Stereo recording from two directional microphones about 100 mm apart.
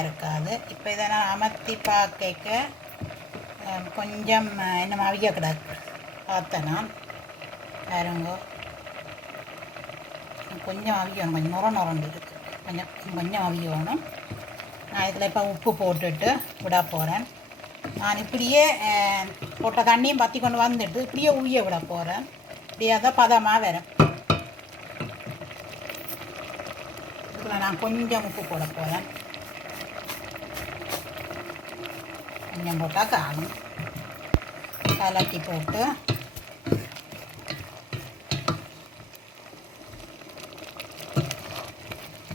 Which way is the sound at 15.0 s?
20° right (ahead or behind).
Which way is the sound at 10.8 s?
25° right (ahead or behind).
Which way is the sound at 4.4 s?
20° right (ahead or behind).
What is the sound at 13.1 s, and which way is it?
Speech, 20° right (ahead or behind).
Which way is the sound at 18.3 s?
20° right (ahead or behind).